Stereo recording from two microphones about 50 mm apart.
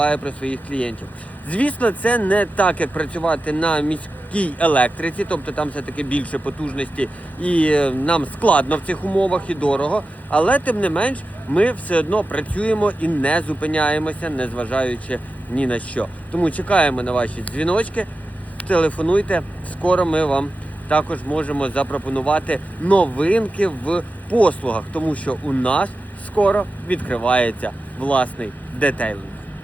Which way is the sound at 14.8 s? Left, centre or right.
Left.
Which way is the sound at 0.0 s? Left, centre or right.
Left.